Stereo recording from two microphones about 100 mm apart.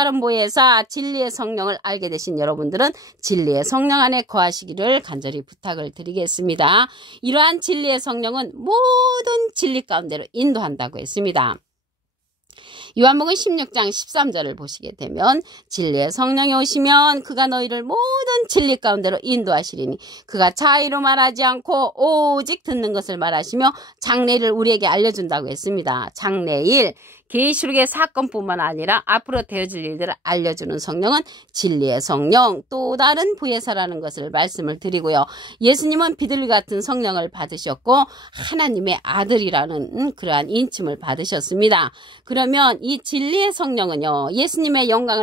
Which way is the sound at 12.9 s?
50° right (ahead or behind).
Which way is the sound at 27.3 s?
15° right (ahead or behind).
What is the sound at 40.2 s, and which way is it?
A woman's voice, 55° right (ahead or behind).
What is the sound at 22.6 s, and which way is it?
A woman's voice, 40° right (ahead or behind).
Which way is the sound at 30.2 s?
35° right (ahead or behind).